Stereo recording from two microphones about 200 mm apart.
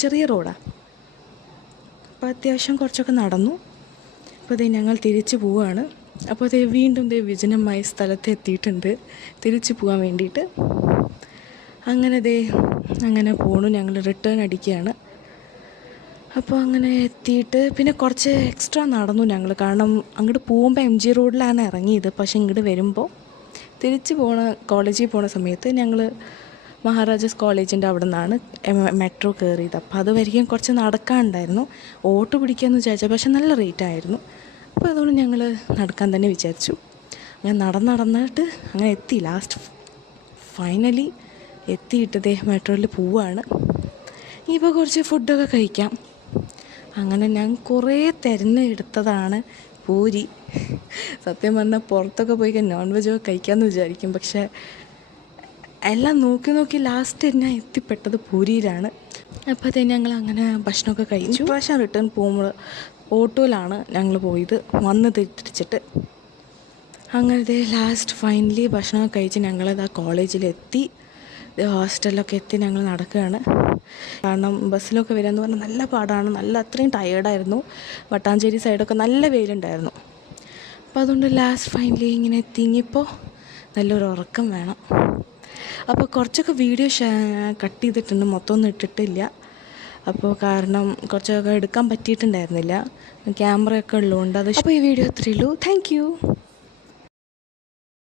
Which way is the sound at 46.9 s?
55° left (ahead or behind).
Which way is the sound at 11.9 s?
55° left (ahead or behind).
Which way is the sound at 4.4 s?
60° left (ahead or behind).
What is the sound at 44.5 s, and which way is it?
Speech, 55° left (ahead or behind).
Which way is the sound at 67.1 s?
60° left (ahead or behind).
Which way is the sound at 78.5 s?
60° left (ahead or behind).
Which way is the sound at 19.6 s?
60° left (ahead or behind).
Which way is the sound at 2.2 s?
60° left (ahead or behind).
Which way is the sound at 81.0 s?
60° left (ahead or behind).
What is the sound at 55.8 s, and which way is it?
Speech, 60° left (ahead or behind).